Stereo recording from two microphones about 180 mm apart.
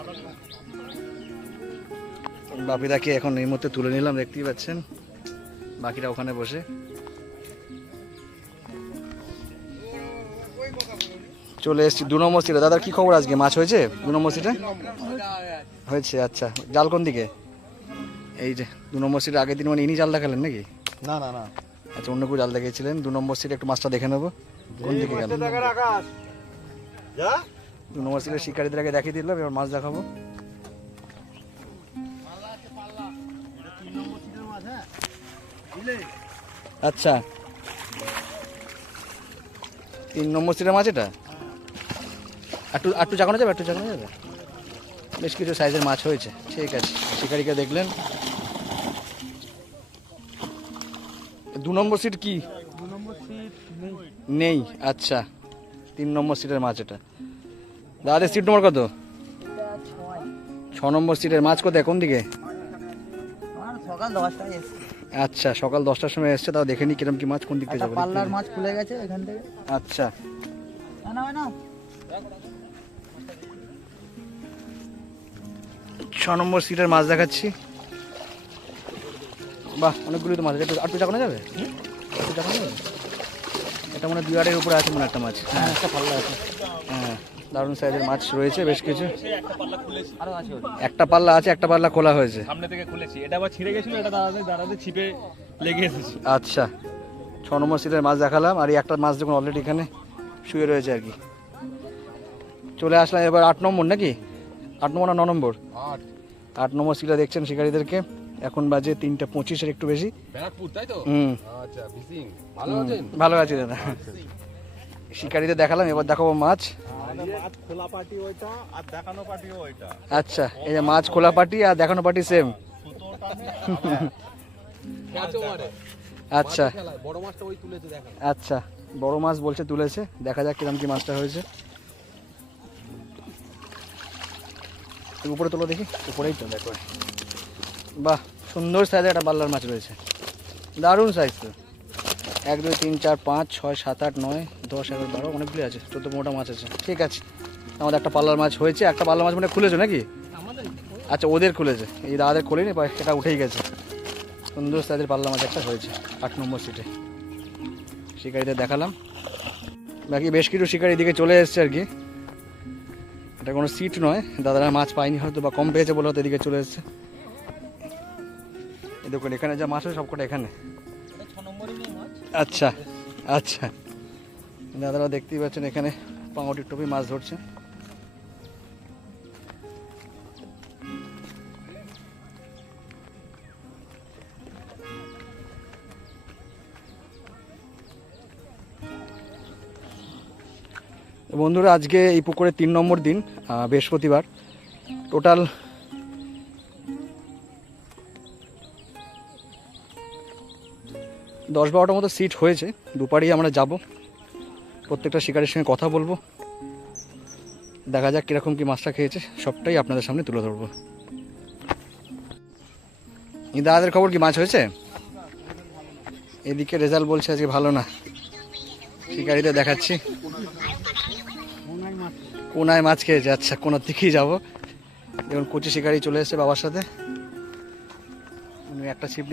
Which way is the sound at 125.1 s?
20° right (ahead or behind).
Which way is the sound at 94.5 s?
65° right (ahead or behind).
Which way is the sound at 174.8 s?
10° left (ahead or behind).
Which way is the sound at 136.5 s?
10° right (ahead or behind).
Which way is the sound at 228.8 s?
10° left (ahead or behind).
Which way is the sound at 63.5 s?
Centre (ahead or behind).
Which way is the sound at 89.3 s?
45° right (ahead or behind).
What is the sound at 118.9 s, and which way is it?
Speech, 10° left (ahead or behind).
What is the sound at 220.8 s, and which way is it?
Music, 25° right (ahead or behind).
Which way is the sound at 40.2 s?
5° left (ahead or behind).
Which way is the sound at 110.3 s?
25° right (ahead or behind).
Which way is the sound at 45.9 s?
Centre (ahead or behind).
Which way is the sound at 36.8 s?
35° left (ahead or behind).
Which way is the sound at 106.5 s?
5° left (ahead or behind).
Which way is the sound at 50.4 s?
30° right (ahead or behind).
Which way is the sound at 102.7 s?
5° left (ahead or behind).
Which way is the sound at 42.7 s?
Centre (ahead or behind).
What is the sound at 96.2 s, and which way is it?
A man's voice, 5° right (ahead or behind).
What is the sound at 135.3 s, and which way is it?
Speech, 10° left (ahead or behind).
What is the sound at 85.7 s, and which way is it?
Speech, 15° right (ahead or behind).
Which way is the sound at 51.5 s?
Centre (ahead or behind).